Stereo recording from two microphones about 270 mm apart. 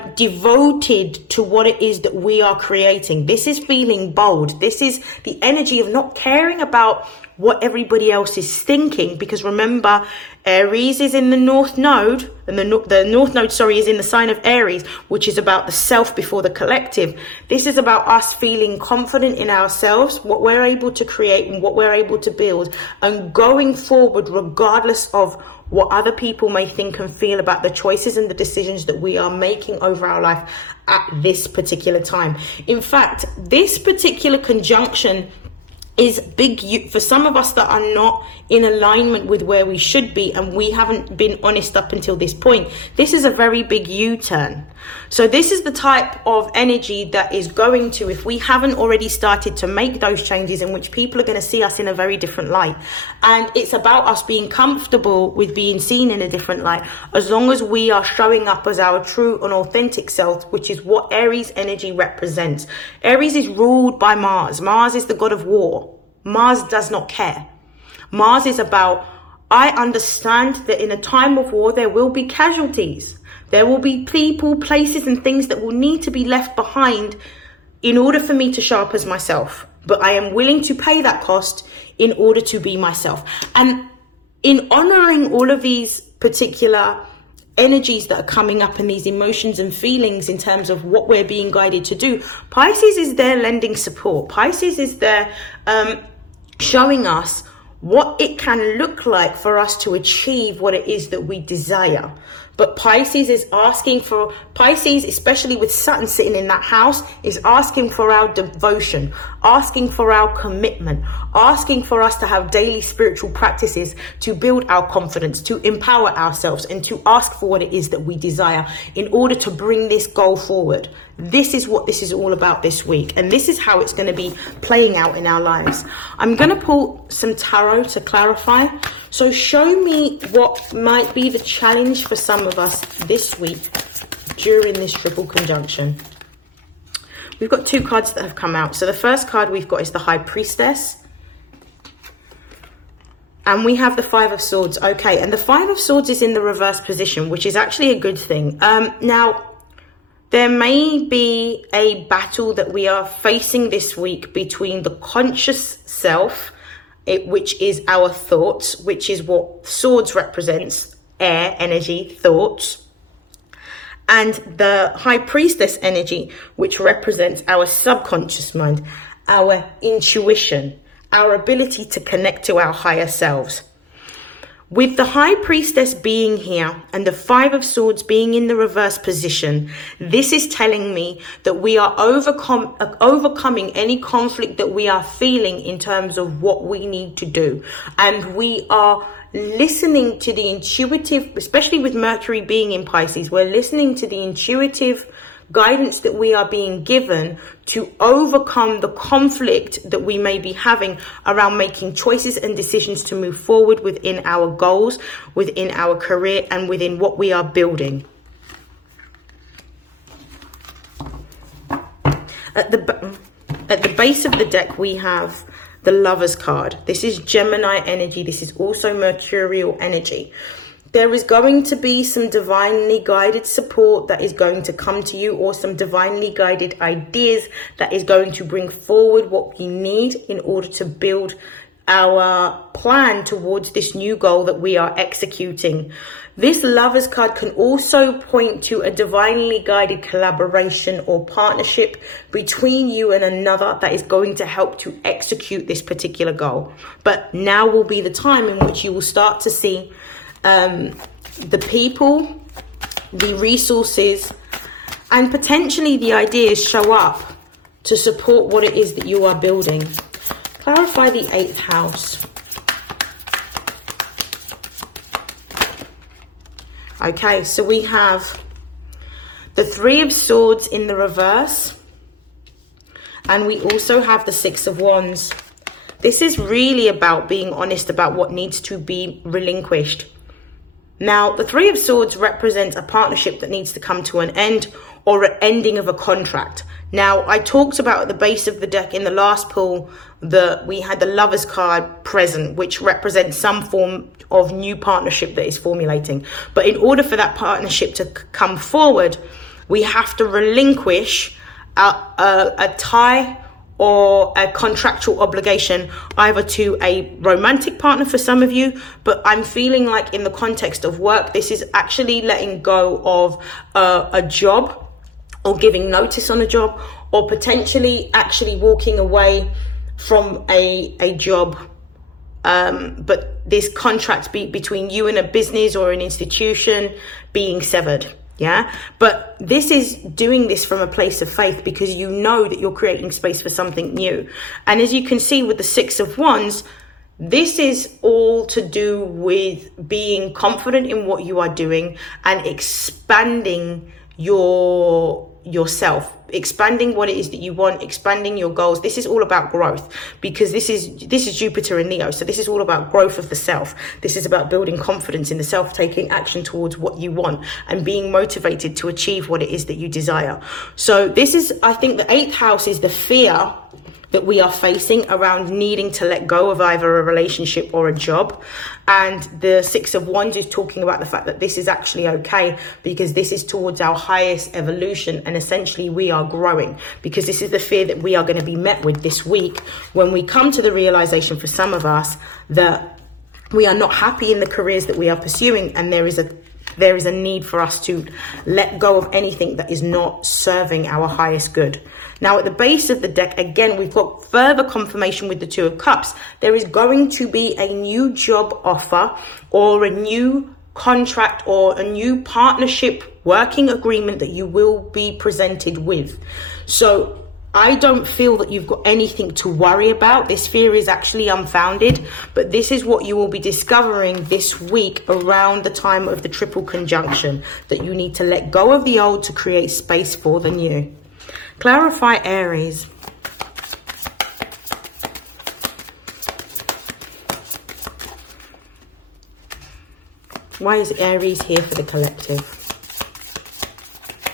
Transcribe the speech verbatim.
devoted to what it is that we are creating. This is feeling bold. This is the energy of not caring about what everybody else is thinking, because remember, Aries is in the North Node, and the, the North Node, sorry, is in the sign of Aries, which is about the self before the collective. This is about us feeling confident in ourselves, what we're able to create and what we're able to build, and going forward regardless of what other people may think and feel about the choices and the decisions that we are making over our life at this particular time. In fact, this particular conjunction is big for some of us that are not in alignment with where we should be, and we haven't been honest up until this point. This is a very big U-turn. So this is the type of energy that is going to, if we haven't already started to make those changes, in which people are going to see us in a very different light. And it's about us being comfortable with being seen in a different light, as long as we are showing up as our true and authentic self, which is what Aries energy represents. Aries is ruled by Mars. Mars is the god of war. Mars does not care. Mars is about, I understand that in a time of war, there will be casualties. There will be people, places, and things that will need to be left behind in order for me to show up as myself. But I am willing to pay that cost in order to be myself. And in honoring all of these particular energies that are coming up and these emotions and feelings in terms of what we're being guided to do, Pisces is there lending support. Pisces is there um, showing us what it can look like for us to achieve what it is that we desire. But Pisces is asking for, Pisces, especially with Saturn sitting in that house, is asking for our devotion, asking for our commitment, asking for us to have daily spiritual practices to build our confidence, to empower ourselves, and to ask for what it is that we desire in order to bring this goal forward. This is what this is all about this week, and this is how it's going to be playing out in our lives. I'm going to pull some tarot to clarify. So show me what might be the challenge for some of us this week during this triple conjunction. We've got two cards that have come out. So the first card we've got is the High Priestess. And we have the Five of Swords. Okay, and the Five of Swords is in the reverse position, which is actually a good thing. Um, now, there may be a battle that we are facing this week between the conscious self, it, which is our thoughts, which is what swords represents, air, energy, thoughts, and the High Priestess energy, which represents our subconscious mind, our intuition, our ability to connect to our higher selves. With the High Priestess being here and the Five of Swords being in the reverse position, this is telling me that we are overcome, uh, overcoming any conflict that we are feeling in terms of what we need to do. And we are listening to the intuitive, especially with Mercury being in Pisces, we're listening to the intuitive guidance that we are being given to overcome the conflict that we may be having around making choices and decisions to move forward within our goals, within our career, and within what we are building. At the, at the base of the deck, we have the Lovers card. This is Gemini energy. This is also Mercurial energy. There is going to be some divinely guided support that is going to come to you, or some divinely guided ideas that is going to bring forward what we need in order to build our plan towards this new goal that we are executing. This Lovers card can also point to a divinely guided collaboration or partnership between you and another that is going to help to execute this particular goal. But now will be the time in which you will start to see um, the people, the resources, and potentially the ideas show up to support what it is that you are building. Clarify the eighth house. Okay, so we have the Three of Swords in the reverse, and we also have the Six of Wands. This is really about being honest about what needs to be relinquished. Now, the Three of Swords represents a partnership that needs to come to an end, or an ending of a contract. Now, I talked about at the base of the deck in the last pull that we had the Lovers card present, which represents some form of new partnership that is formulating. But in order for that partnership to come forward, we have to relinquish a, a, a tie or a contractual obligation, either to a romantic partner for some of you, but I'm feeling like in the context of work, this is actually letting go of uh, a job, or giving notice on a job, or potentially actually walking away from a, a job. Um, but this contract be between you and a business or an institution being severed. Yeah, but this is doing this from a place of faith, because you know that you're creating space for something new. And as you can see with the Six of Wands, this is all to do with being confident in what you are doing and expanding your yourself, expanding what it is that you want, expanding your goals. This is all about growth, because this is this is Jupiter and Leo. So this is all about growth of the self. This is about building confidence in the self, taking action towards what you want and being motivated to achieve what it is that you desire. So this is, I think the eighth house is the fear that we are facing around needing to let go of either a relationship or a job. And the Six of Wands is talking about the fact that this is actually okay, because this is towards our highest evolution, and essentially we are growing, because this is the fear that we are going to be met with this week when we come to the realization for some of us that we are not happy in the careers that we are pursuing, and there is a there is a need for us to let go of anything that is not serving our highest good. Now, at the base of the deck, again, we've got further confirmation with the Two of Cups. There is going to be a new job offer, or a new contract, or a new partnership working agreement that you will be presented with. So I don't feel that you've got anything to worry about. This fear is actually unfounded, but this is what you will be discovering this week around the time of the triple conjunction, that you need to let go of the old to create space for the new. Clarify Aries. Why is Aries here for the collective?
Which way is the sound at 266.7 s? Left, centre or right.
Centre.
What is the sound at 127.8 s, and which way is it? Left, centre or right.
Speech, centre.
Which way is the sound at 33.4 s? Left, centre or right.
Left.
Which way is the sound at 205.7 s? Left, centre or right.
Centre.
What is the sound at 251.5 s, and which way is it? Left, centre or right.
A woman's voice, centre.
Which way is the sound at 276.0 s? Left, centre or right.
Centre.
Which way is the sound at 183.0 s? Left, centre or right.
Centre.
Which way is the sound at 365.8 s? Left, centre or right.
Centre.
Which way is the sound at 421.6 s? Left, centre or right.
Centre.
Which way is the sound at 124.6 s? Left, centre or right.
Centre.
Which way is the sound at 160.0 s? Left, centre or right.
Centre.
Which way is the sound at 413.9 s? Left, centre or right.
Centre.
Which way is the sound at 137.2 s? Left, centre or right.
Centre.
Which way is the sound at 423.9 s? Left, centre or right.
Centre.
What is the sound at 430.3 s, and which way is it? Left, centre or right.
Speech, centre.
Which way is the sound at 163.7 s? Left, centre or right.
Centre.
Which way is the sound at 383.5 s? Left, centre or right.
Centre.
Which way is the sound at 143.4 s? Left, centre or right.
Centre.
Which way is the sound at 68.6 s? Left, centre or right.
Centre.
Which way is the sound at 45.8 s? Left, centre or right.
Centre.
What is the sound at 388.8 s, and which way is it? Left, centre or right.
Speech, centre.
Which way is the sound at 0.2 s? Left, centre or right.
Centre.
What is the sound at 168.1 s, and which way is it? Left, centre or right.
A woman's voice, centre.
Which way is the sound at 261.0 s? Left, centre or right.
Centre.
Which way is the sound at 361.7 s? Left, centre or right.
Centre.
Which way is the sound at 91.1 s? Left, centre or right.
Left.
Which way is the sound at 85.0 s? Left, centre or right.
Centre.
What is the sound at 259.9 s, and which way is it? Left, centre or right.
Shuffling cards, centre.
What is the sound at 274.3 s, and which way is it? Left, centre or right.
Speech, centre.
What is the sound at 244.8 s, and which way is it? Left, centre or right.
Speech, centre.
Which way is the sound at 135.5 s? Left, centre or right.
Centre.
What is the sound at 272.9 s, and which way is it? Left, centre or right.
Speech, centre.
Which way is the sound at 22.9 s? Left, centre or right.
Centre.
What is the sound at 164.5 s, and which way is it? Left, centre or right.
A woman's voice, centre.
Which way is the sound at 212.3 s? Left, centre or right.
Centre.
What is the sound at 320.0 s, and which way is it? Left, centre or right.
Speech, centre.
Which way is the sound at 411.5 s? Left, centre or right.
Centre.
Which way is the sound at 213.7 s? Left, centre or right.
Centre.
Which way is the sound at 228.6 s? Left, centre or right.
Centre.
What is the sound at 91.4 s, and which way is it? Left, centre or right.
Speech, centre.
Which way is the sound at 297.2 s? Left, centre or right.
Centre.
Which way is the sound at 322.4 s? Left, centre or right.
Centre.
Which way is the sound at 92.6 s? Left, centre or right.
Centre.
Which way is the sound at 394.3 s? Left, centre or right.
Centre.